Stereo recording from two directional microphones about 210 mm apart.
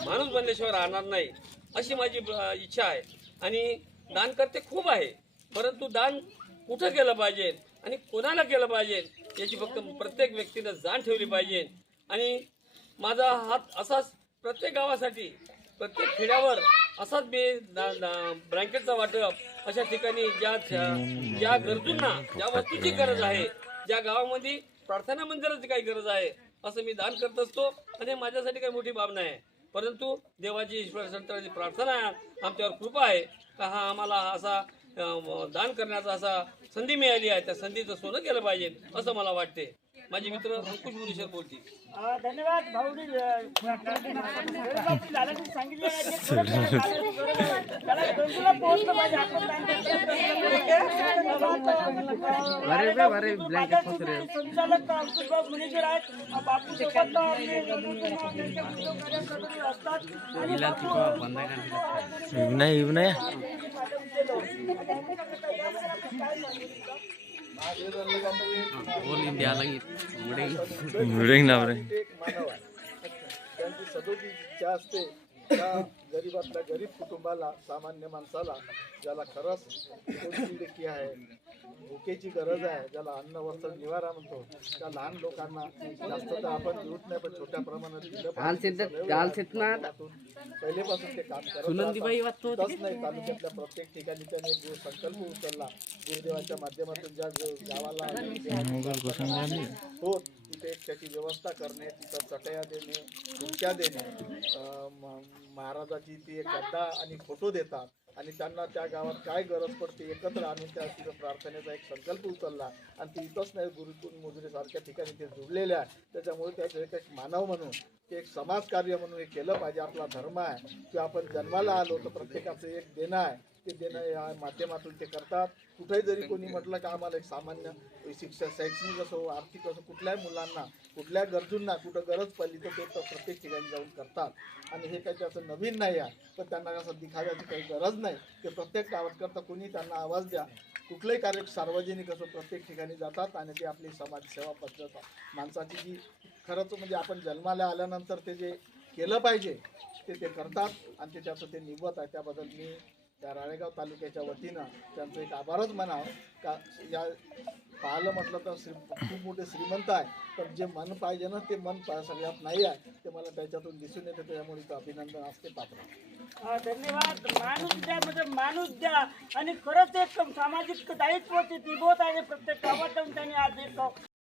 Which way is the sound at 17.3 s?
5° left (ahead or behind).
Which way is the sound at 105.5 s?
5° right (ahead or behind).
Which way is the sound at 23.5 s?
10° left (ahead or behind).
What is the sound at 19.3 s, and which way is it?
Speech, 15° left (ahead or behind).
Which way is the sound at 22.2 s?
10° left (ahead or behind).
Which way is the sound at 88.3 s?
15° right (ahead or behind).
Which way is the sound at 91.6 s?
10° left (ahead or behind).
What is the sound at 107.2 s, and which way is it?
Speech, centre (ahead or behind).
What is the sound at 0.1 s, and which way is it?
A man's voice, centre (ahead or behind).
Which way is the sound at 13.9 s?
5° left (ahead or behind).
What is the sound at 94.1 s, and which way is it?
Speech, 25° right (ahead or behind).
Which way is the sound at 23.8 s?
Centre (ahead or behind).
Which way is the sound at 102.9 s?
30° right (ahead or behind).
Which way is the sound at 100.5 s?
25° right (ahead or behind).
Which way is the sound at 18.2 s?
10° right (ahead or behind).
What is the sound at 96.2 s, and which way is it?
Speech, 15° right (ahead or behind).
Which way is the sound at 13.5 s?
10° right (ahead or behind).